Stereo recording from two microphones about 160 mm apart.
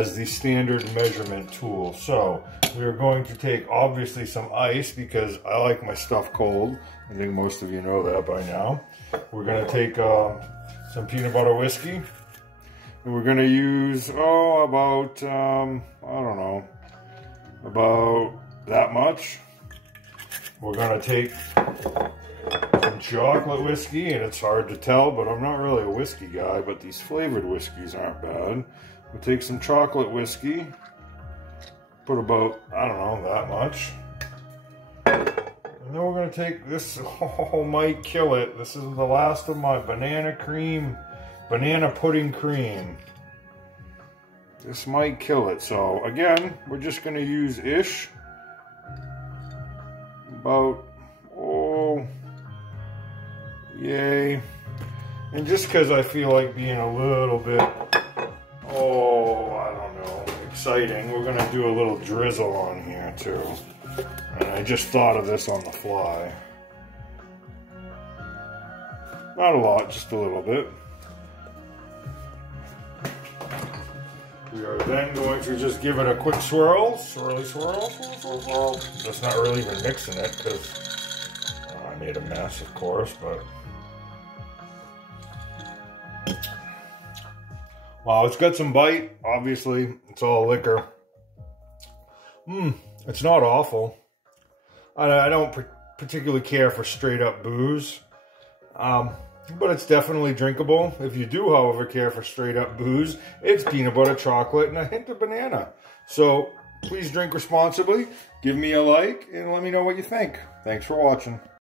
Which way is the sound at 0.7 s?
40° left (ahead or behind).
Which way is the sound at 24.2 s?
55° left (ahead or behind).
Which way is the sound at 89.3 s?
70° left (ahead or behind).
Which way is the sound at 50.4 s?
70° left (ahead or behind).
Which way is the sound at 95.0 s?
60° left (ahead or behind).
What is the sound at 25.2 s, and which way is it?
Speech, 60° left (ahead or behind).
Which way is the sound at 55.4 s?
65° left (ahead or behind).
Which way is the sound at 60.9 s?
30° left (ahead or behind).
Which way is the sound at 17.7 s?
70° left (ahead or behind).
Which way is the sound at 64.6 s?
70° left (ahead or behind).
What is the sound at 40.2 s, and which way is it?
Speech, 30° left (ahead or behind).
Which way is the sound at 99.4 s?
60° left (ahead or behind).